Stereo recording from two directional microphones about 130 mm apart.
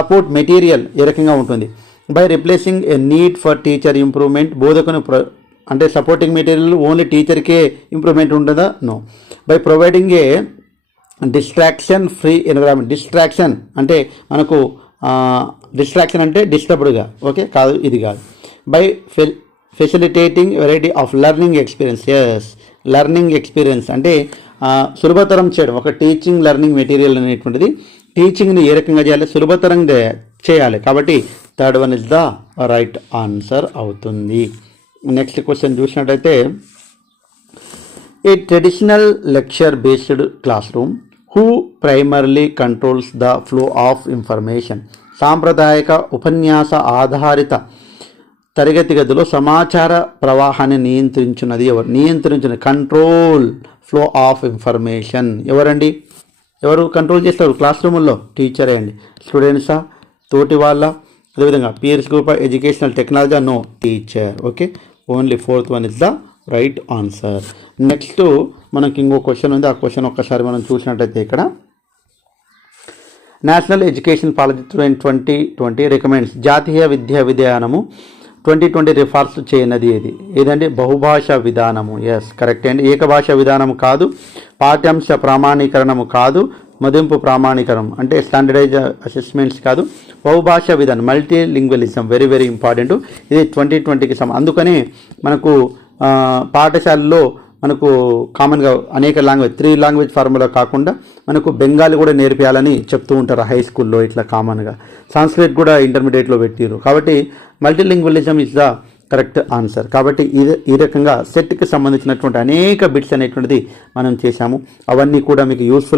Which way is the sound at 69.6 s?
45° left (ahead or behind).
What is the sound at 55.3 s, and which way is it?
A man's voice, 40° left (ahead or behind).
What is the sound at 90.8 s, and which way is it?
A man's voice, 10° left (ahead or behind).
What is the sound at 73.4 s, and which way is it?
A man's voice, 10° left (ahead or behind).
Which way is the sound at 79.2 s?
10° left (ahead or behind).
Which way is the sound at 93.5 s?
10° left (ahead or behind).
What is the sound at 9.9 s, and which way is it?
Speech, 50° left (ahead or behind).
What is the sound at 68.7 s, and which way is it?
A man's voice, 40° left (ahead or behind).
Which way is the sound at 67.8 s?
45° left (ahead or behind).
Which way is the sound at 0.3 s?
40° left (ahead or behind).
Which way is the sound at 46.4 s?
40° left (ahead or behind).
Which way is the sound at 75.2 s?
15° left (ahead or behind).